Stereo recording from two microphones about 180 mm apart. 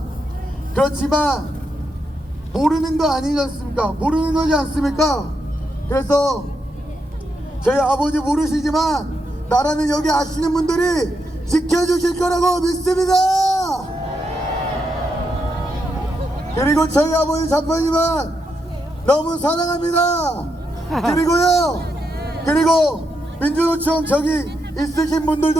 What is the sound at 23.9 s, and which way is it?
A man's voice, 10° left (ahead or behind).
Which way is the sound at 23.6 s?
10° right (ahead or behind).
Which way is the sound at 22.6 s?
Centre (ahead or behind).